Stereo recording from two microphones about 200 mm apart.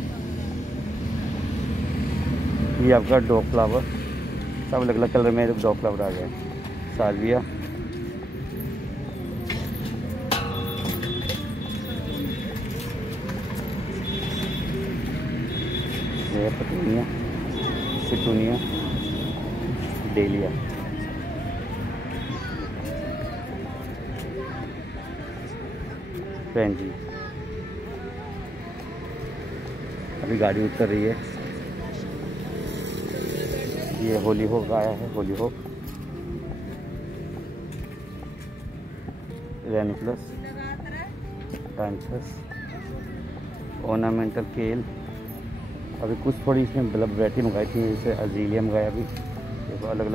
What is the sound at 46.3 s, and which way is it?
Speech, 15° right (ahead or behind).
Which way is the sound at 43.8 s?
5° right (ahead or behind).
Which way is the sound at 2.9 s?
10° right (ahead or behind).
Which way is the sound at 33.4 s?
60° right (ahead or behind).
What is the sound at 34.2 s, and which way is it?
Speech, 10° right (ahead or behind).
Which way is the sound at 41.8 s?
10° right (ahead or behind).